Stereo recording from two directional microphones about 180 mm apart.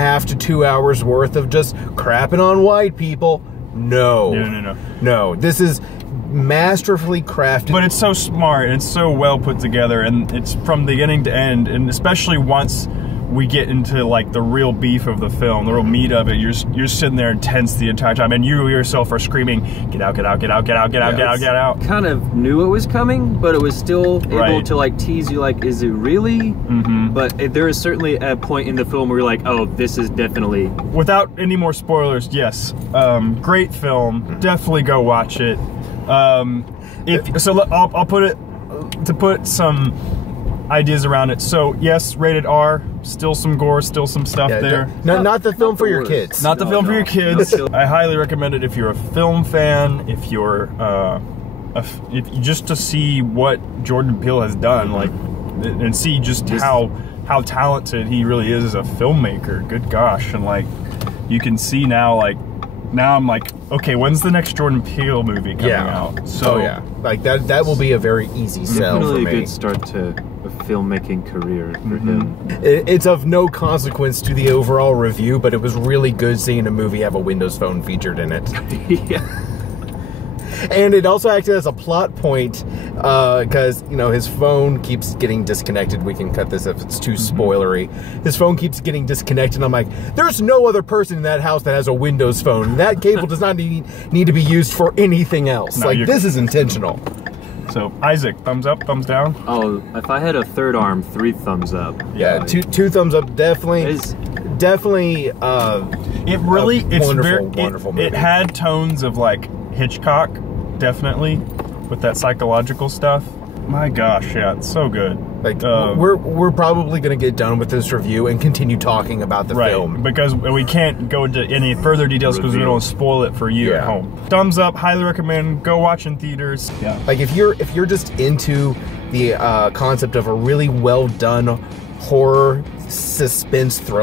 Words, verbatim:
half to two hours worth of just crapping on white people. No. No, no, no. No. This is masterfully crafted. But it's so smart. It's so well put together, and it's from beginning to end, and especially once we get into like the real beef of the film, the real meat of it, you're you're sitting there tense the entire time, and you yourself are screaming, "Get out! Get out! Get out! Get out! Get out! Get out! Get out!" Kind of knew it was coming, but it was still able right. to like tease you, like, is it really? Mm-hmm. But there is certainly a point in the film where you're like, oh, this is definitely. Without any more spoilers, yes, um, great film. Mm-hmm. Definitely go watch it. Um, if so, I'll, I'll put it to put some ideas around it. So yes, rated R, still some gore, still some stuff yeah, there. No, not, not the film not for the your kids. Not the no, film no. for your kids. No. I highly recommend it if you're a film fan, if you're, uh, a, if just to see what Jordan Peele has done, like, and see just, just how how talented he really is as a filmmaker. Good gosh, and like, you can see now, like, now I'm like, okay, when's the next Jordan Peele movie coming yeah. out? So oh, yeah, like that that will be a very easy sell for me. Definitely a good start to a filmmaking career for mm-hmm. him. It, it's of no consequence to the overall review, but it was really good seeing a movie have a Windows Phone featured in it. yeah. And it also acted as a plot point because, uh, you know, his phone keeps getting disconnected. We can cut this if it's too spoilery. His phone keeps getting disconnected. I'm like, there's no other person in that house that has a Windows Phone. That cable does not need, need to be used for anything else. No, like, this is intentional. So, Isaac, thumbs up, thumbs down? Oh, if I had a third arm, three thumbs up. Yeah, yeah. two two thumbs up, definitely. It's, definitely uh, It really, it's wonderful, very, wonderful it, movie. It had tones of, like, Hitchcock. Definitely, with that psychological stuff. My gosh, yeah, it's so good. Like uh, we're we're probably gonna get done with this review and continue talking about the right, film because we can't go into any further details because we don't spoil it for you yeah. at home. Thumbs up, highly recommend. Go watch in theaters. Yeah. Like if you're if you're just into the uh, concept of a really well done horror suspense thriller.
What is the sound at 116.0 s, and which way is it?
Speech, 15° left (ahead or behind).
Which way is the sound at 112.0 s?
15° right (ahead or behind).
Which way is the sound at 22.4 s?
Centre (ahead or behind).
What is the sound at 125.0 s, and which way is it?
Speech, 15° right (ahead or behind).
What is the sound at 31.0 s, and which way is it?
Speech, 15° right (ahead or behind).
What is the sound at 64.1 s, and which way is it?
Speech, 15° right (ahead or behind).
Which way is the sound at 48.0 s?
15° right (ahead or behind).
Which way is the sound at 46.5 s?
15° right (ahead or behind).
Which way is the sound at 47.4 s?
5° left (ahead or behind).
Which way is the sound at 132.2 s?
20° left (ahead or behind).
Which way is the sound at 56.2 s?
15° right (ahead or behind).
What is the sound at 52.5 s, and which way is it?
Speech, 15° right (ahead or behind).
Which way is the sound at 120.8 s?
10° right (ahead or behind).